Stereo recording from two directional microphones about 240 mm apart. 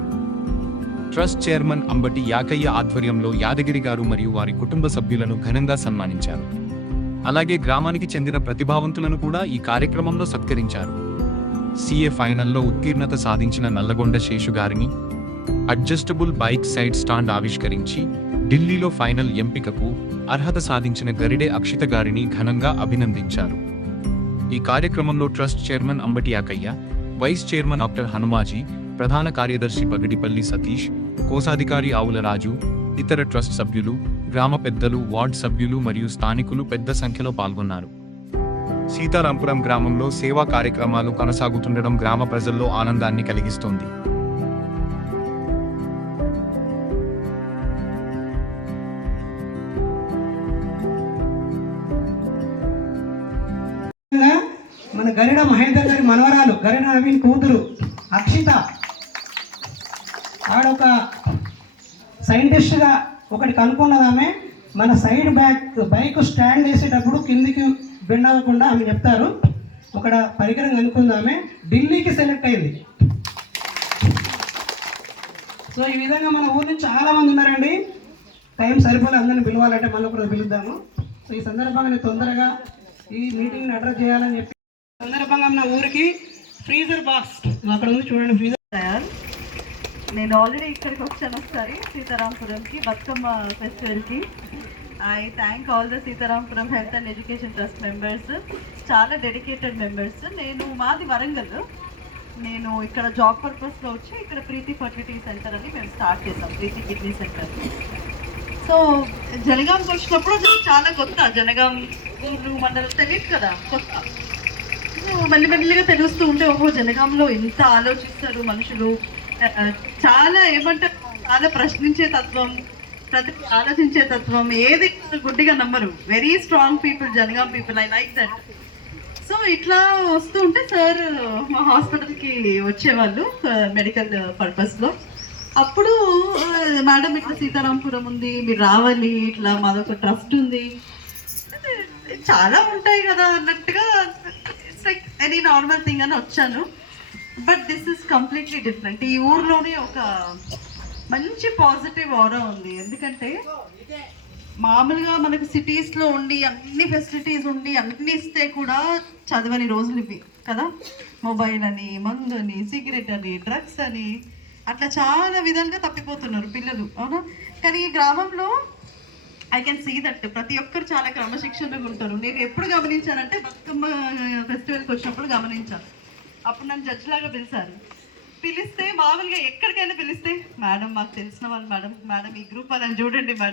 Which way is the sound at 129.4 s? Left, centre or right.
Left.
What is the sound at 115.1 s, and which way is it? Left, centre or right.
Speech, left.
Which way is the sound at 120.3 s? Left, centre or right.
Left.